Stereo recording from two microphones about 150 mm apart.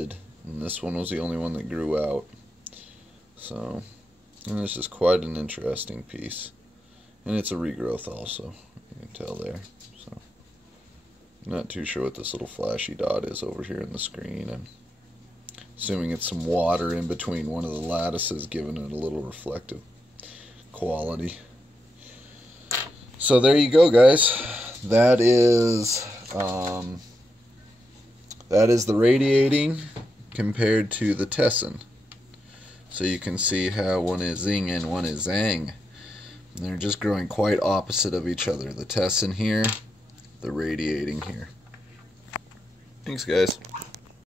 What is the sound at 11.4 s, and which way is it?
Speech, 10° right (ahead or behind).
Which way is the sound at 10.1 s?
5° right (ahead or behind).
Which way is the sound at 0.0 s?
10° right (ahead or behind).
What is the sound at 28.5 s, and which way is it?
Speech, 20° right (ahead or behind).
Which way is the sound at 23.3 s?
5° right (ahead or behind).